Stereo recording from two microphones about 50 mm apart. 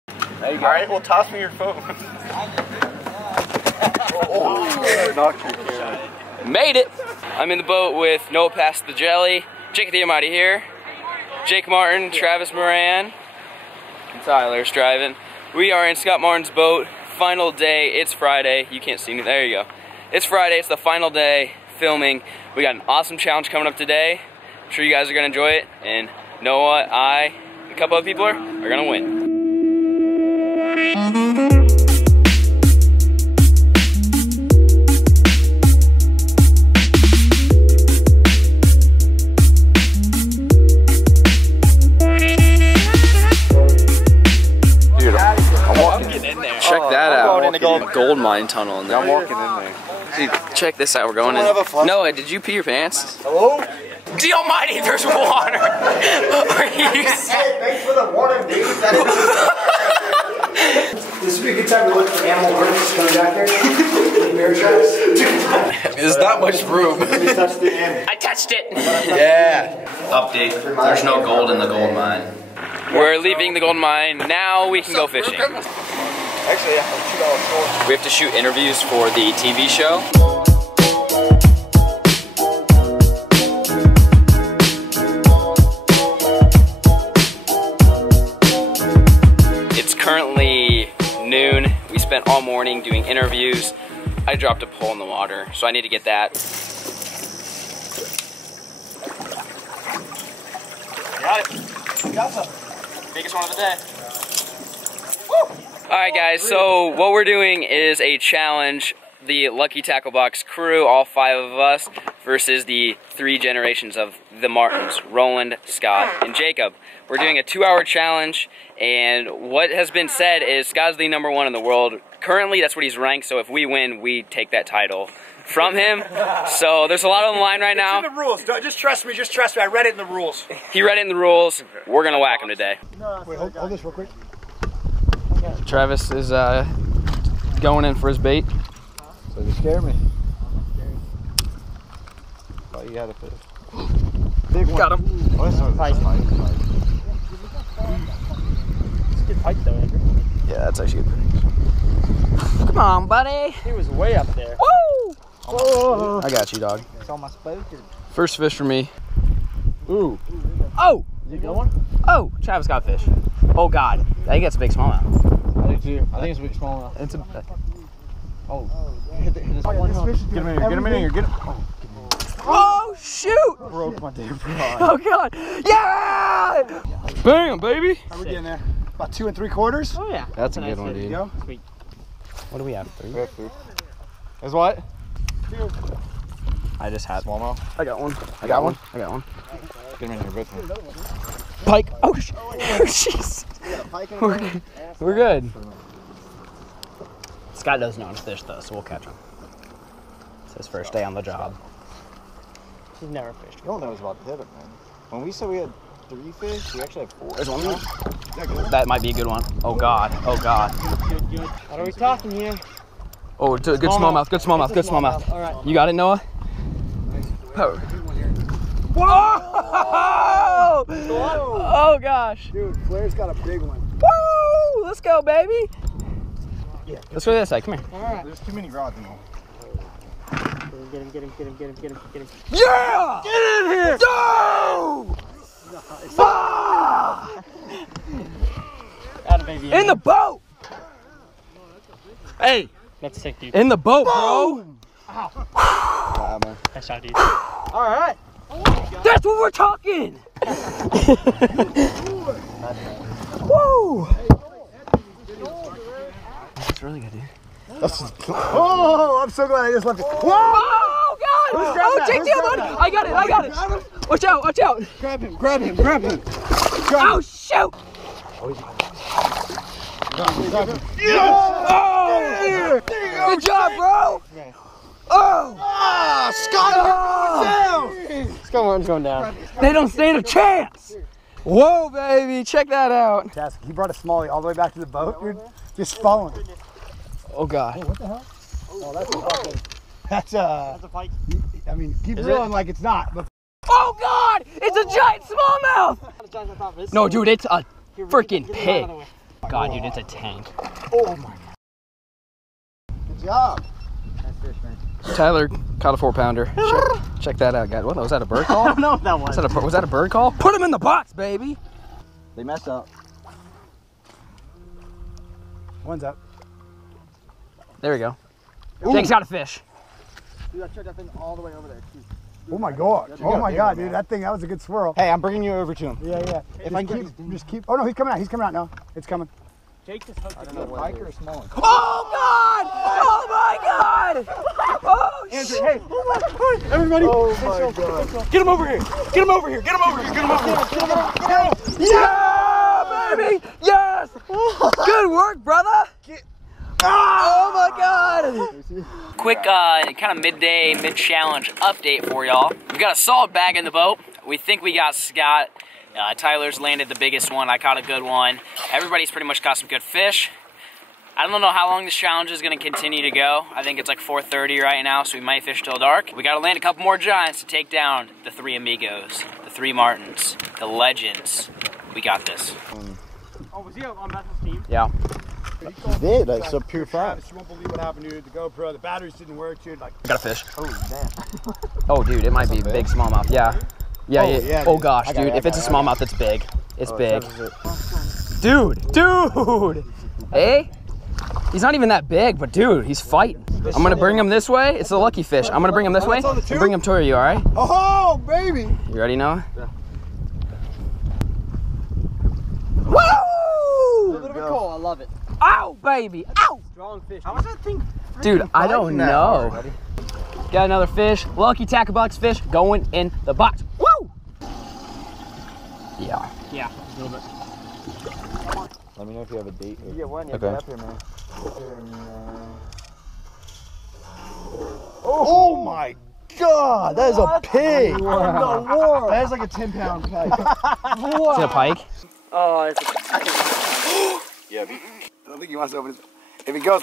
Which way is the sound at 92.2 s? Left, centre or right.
Centre.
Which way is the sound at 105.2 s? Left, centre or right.
Centre.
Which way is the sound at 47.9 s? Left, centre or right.
Centre.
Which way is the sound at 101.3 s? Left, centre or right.
Centre.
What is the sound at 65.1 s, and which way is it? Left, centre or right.
A man's voice, centre.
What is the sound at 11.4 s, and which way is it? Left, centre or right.
Speech, centre.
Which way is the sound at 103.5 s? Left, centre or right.
Centre.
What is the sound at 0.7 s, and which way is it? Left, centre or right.
Speech, left.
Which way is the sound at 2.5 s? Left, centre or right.
Centre.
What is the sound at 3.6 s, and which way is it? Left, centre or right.
Speech, left.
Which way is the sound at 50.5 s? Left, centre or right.
Centre.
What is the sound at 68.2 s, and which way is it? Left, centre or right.
A man's voice, centre.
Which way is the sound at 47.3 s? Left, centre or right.
Right.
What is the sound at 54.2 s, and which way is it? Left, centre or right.
A man's voice, centre.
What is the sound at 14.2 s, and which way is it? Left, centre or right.
Speech, centre.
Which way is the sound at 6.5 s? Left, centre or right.
Centre.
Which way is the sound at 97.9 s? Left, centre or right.
Centre.